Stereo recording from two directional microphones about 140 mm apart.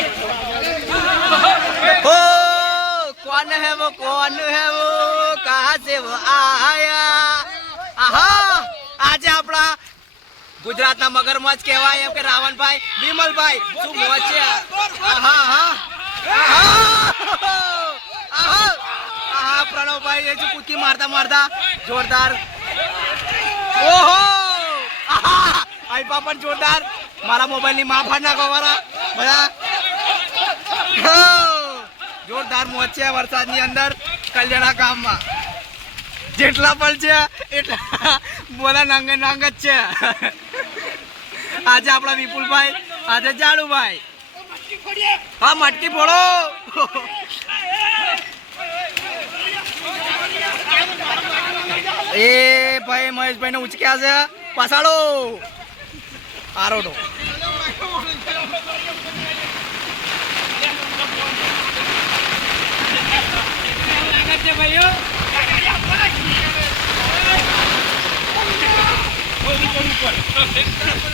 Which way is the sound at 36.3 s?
10° right (ahead or behind).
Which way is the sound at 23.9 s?
Centre (ahead or behind).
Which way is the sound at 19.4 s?
15° right (ahead or behind).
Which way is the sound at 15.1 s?
35° right (ahead or behind).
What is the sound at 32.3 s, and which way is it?
A man's voice, 25° right (ahead or behind).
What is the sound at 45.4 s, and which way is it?
A man's voice, 15° right (ahead or behind).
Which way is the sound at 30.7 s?
15° right (ahead or behind).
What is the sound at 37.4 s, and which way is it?
A man's voice, 5° right (ahead or behind).